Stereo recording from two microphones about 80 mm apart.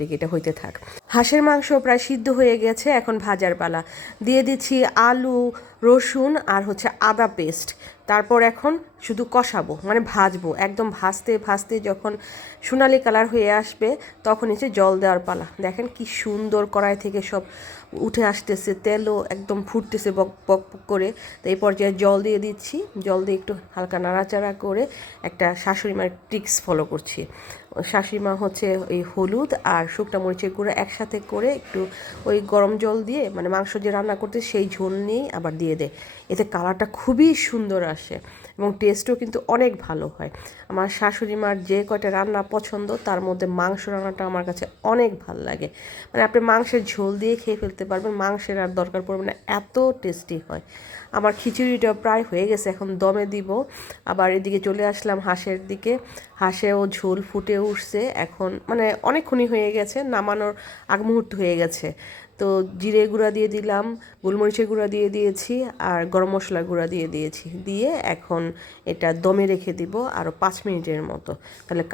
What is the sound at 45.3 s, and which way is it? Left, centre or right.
Speech, left.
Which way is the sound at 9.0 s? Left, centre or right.
Left.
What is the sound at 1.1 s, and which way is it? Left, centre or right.
Speech, left.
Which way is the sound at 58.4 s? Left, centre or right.
Left.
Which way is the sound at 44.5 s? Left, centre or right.
Left.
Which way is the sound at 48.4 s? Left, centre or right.
Left.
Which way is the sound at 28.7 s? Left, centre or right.
Left.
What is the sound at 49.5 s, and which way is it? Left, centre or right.
A woman's voice, left.